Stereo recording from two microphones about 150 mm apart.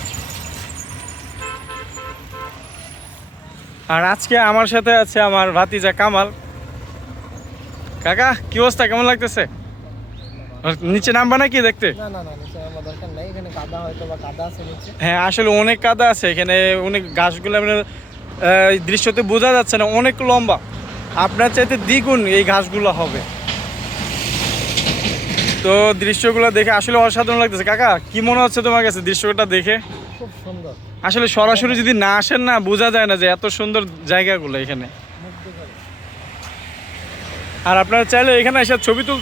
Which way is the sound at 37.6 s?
10° left (ahead or behind).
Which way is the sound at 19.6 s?
15° left (ahead or behind).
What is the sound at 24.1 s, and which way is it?
Vehicle, 75° left (ahead or behind).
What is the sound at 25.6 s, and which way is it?
Speech, 10° left (ahead or behind).